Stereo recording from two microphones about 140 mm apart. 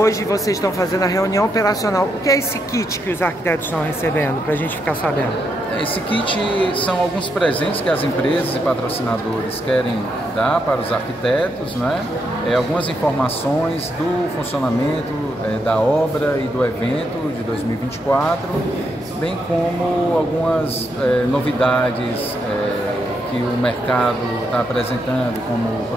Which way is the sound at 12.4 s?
Centre (ahead or behind).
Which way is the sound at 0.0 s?
25° left (ahead or behind).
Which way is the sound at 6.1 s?
35° left (ahead or behind).